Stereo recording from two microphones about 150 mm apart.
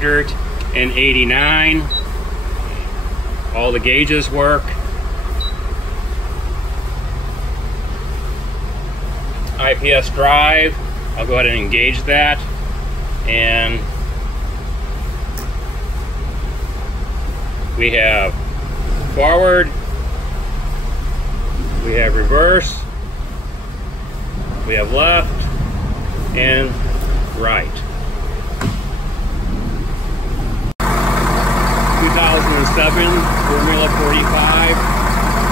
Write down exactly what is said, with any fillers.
eighty-nine. All the gauges work. I P S drive, I'll go ahead and engage that, and we have forward, we have reverse, we have left, and right. two thousand seven Formula forty-five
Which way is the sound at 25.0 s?
15° left (ahead or behind).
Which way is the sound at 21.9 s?
20° left (ahead or behind).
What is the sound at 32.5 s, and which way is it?
Speech, 15° left (ahead or behind).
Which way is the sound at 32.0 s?
15° left (ahead or behind).